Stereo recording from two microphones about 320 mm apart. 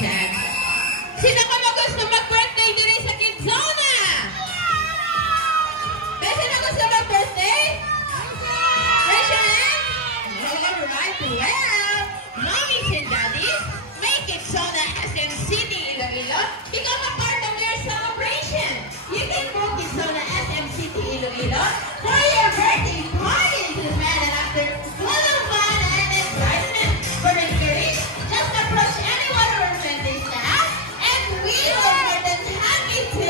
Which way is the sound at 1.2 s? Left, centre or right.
Left.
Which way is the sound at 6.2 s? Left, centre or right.
Left.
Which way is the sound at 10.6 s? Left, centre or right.
Left.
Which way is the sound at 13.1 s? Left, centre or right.
Left.